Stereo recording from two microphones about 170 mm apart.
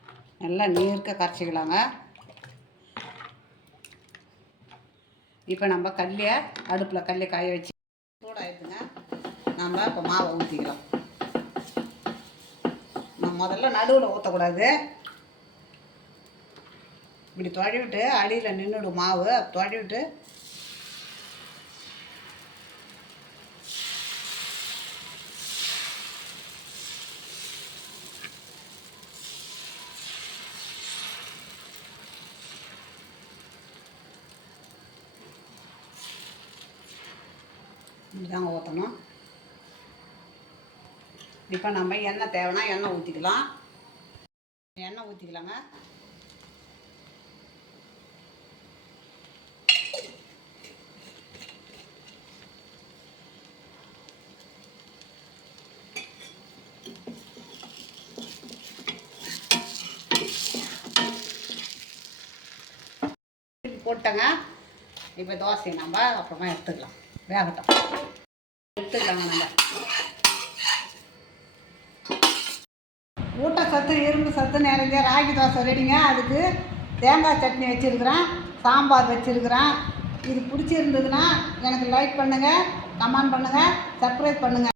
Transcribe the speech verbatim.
நல்லா நீர்க்க கரைச்சிக்கலாங்க. இப்போ நம்ம கல்லையை அடுப்பில் கல்லை காய வச்சு சூடாகிடுங்க. நம்ம இப்போ மாவை ஊற்றிக்கலாம். நம்ம முதல்ல நடுவில் ஊற்றக்கூடாது, இப்படி தொழிவிட்டு அடியில் நின்றுடும் மாவு. தொழிவிட்டு இப்படிதாங்க ஊற்றணும். இப்போ நம்ம எண்ணெய் தேவைன்னா எண்ணெய் ஊற்றிக்கலாம். எண்ணெய் ஊற்றிக்கலாங்க. போட்டங்க. இப்போ தோசை நம்ம அப்புறமா எடுத்துக்கலாம், வேகட்டும். எடுத்துக்கலாங்க. நம்ம ஊட்டச்சத்து இரும்பு சத்து நிறைஞ்ச ராகி தோசை ரெடிங்க. அதுக்கு தேங்காய் சட்னி வச்சுருக்கிறேன், சாம்பார் வச்சுருக்கிறேன். இது பிடிச்சிருந்ததுன்னா எனக்கு லைக் பண்ணுங்கள், கமெண்ட் பண்ணுங்கள், சப்ஸ்கிரைப் பண்ணுங்கள்.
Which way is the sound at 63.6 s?
90° left.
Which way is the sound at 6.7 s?
65° left (ahead or behind).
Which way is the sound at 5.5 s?
65° left (ahead or behind).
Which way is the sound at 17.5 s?
80° left.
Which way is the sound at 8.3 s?
65° left (ahead or behind).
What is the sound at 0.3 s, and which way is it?
Speech, 55° left (ahead or behind).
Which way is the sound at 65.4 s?
85° left.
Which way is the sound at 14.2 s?
85° left.